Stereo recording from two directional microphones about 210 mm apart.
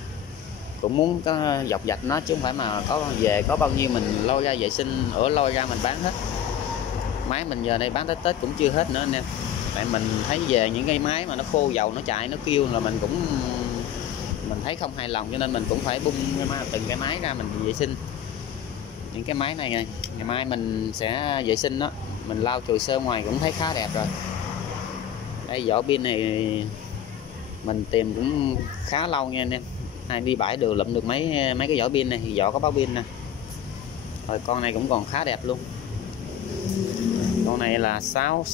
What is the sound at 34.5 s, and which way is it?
Speech, 30° left (ahead or behind).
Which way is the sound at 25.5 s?
25° left (ahead or behind).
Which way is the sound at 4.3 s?
30° left (ahead or behind).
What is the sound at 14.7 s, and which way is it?
Speech, 25° left (ahead or behind).